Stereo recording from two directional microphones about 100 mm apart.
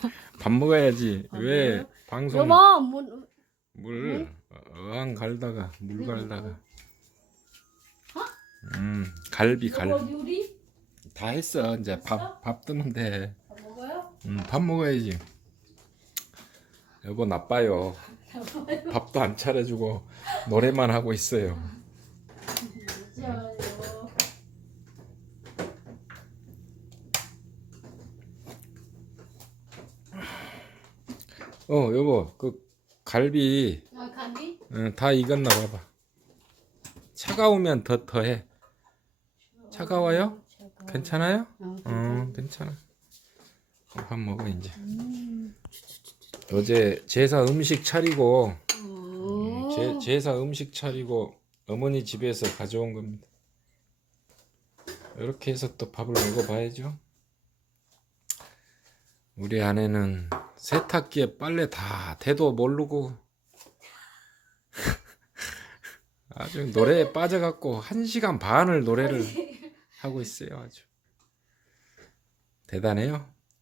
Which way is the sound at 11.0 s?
20° right (ahead or behind).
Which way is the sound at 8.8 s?
15° right (ahead or behind).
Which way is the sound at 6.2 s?
10° right (ahead or behind).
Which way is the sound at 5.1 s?
25° right (ahead or behind).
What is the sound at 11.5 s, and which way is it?
Speech, 5° right (ahead or behind).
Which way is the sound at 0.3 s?
5° right (ahead or behind).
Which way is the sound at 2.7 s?
30° right (ahead or behind).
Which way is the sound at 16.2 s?
5° right (ahead or behind).